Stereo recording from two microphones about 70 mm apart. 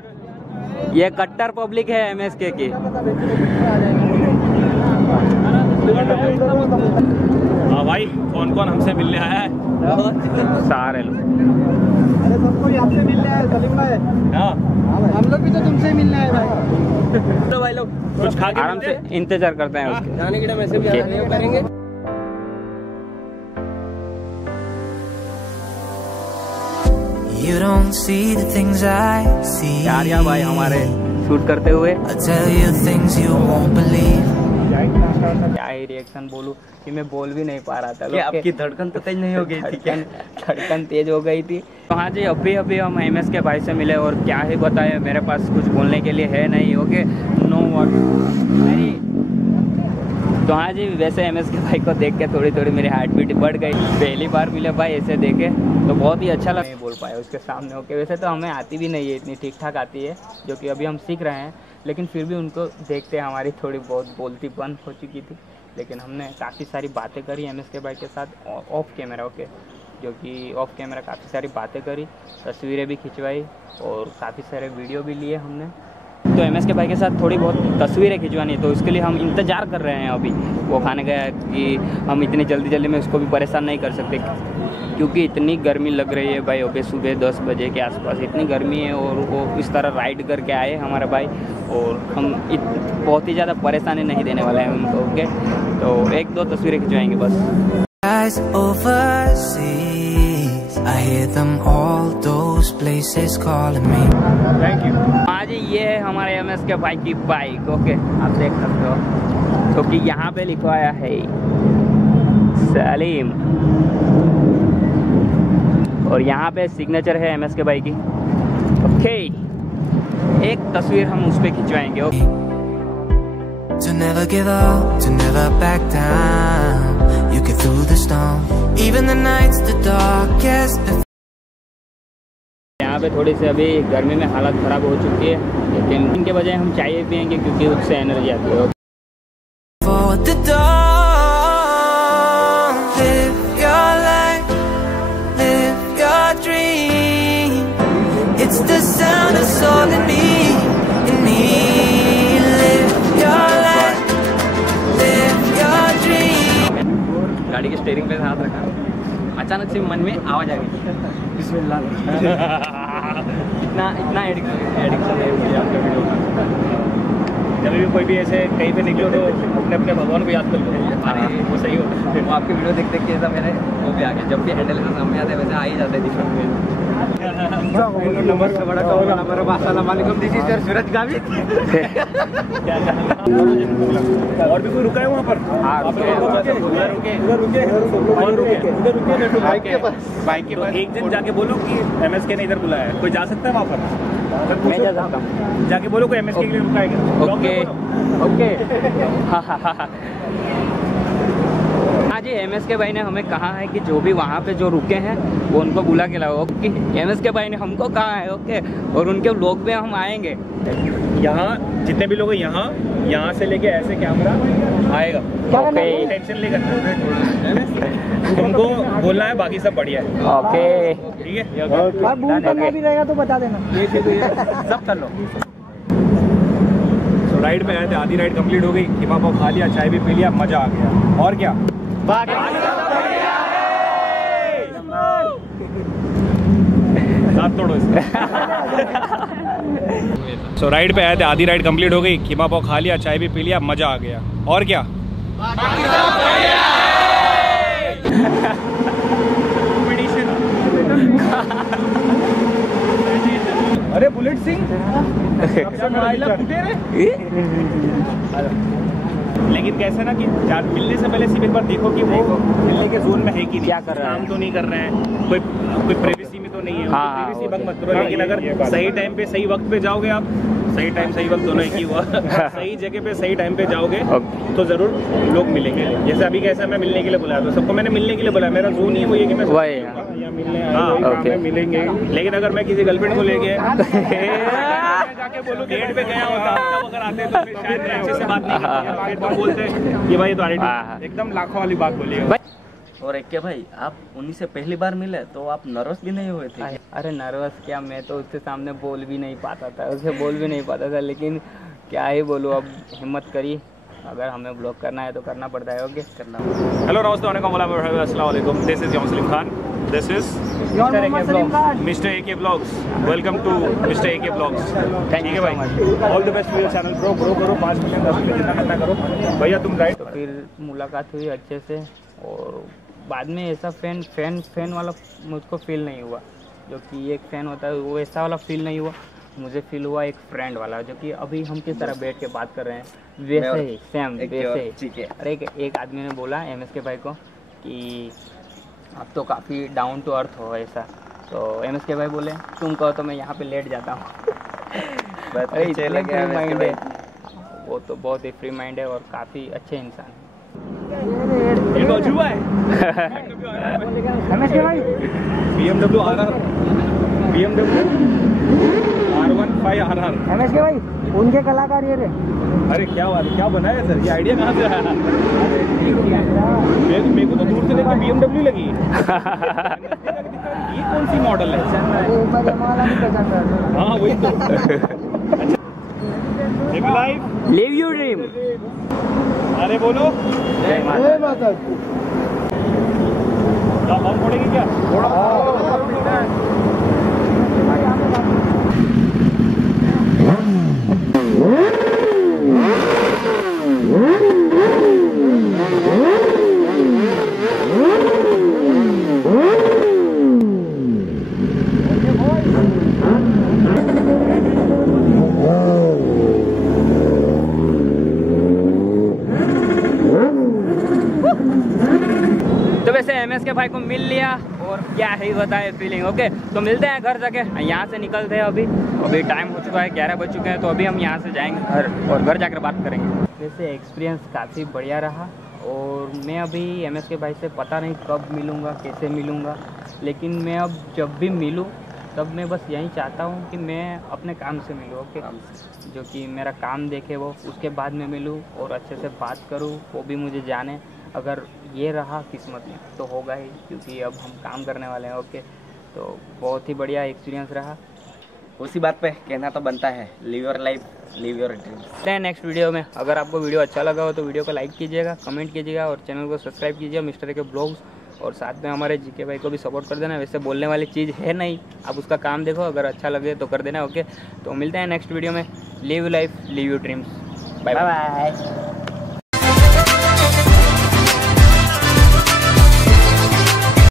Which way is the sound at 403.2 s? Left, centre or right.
Centre.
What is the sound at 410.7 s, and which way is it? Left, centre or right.
Wild animals, centre.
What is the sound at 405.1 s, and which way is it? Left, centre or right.
Vehicle, left.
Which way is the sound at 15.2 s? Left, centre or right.
Centre.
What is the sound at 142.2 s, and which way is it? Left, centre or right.
Music, centre.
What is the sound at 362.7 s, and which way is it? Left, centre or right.
Speech, left.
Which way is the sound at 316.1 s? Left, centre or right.
Left.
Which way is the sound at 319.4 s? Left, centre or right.
Centre.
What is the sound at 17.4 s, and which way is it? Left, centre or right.
Speech, left.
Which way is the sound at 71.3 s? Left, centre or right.
Centre.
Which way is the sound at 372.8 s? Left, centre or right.
Centre.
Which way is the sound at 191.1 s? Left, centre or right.
Left.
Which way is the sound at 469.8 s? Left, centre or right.
Centre.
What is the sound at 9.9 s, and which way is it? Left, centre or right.
Speech, left.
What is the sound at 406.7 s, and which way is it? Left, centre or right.
Vehicle, left.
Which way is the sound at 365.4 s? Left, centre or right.
Right.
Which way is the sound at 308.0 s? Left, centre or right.
Centre.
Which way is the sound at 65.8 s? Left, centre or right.
Centre.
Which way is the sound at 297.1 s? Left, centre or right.
Centre.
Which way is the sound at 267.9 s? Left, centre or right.
Centre.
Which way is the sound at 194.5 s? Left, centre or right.
Left.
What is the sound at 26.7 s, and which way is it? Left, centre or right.
Music, centre.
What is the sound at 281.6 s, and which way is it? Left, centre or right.
Speech, left.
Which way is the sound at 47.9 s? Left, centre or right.
Right.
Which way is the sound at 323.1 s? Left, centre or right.
Centre.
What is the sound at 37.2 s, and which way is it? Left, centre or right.
Music, centre.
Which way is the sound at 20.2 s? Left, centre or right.
Left.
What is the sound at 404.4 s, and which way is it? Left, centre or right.
Vehicle, right.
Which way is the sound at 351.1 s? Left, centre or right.
Right.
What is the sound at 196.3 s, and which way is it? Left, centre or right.
Speech, right.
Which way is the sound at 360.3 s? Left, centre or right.
Right.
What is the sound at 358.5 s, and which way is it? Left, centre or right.
Speech, right.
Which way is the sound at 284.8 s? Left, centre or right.
Centre.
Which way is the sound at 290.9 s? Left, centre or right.
Centre.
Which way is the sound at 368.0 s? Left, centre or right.
Centre.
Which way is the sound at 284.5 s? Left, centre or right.
Centre.